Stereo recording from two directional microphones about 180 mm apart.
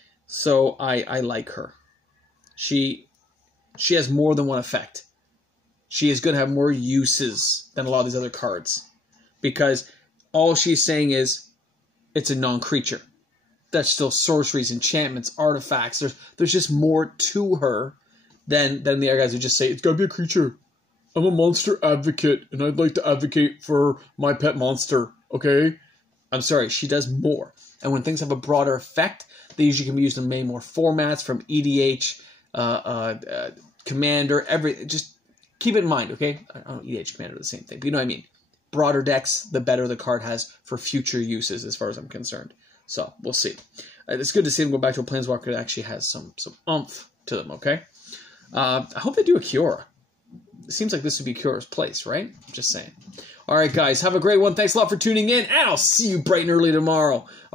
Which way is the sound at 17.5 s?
30° right (ahead or behind).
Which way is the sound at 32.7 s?
15° right (ahead or behind).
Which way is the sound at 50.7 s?
15° right (ahead or behind).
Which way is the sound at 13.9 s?
15° right (ahead or behind).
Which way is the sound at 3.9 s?
15° right (ahead or behind).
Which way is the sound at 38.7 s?
15° right (ahead or behind).